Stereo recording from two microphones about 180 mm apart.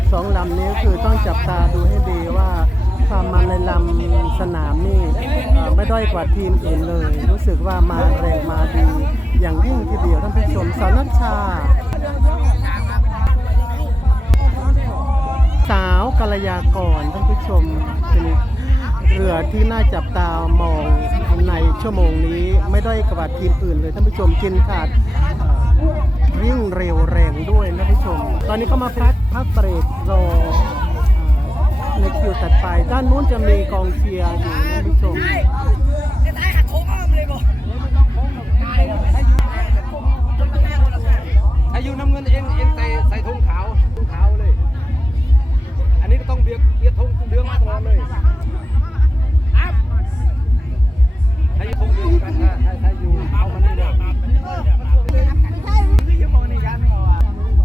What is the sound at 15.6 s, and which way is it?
Music, 5° right (ahead or behind).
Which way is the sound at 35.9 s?
50° right (ahead or behind).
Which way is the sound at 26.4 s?
20° right (ahead or behind).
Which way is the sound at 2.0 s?
15° right (ahead or behind).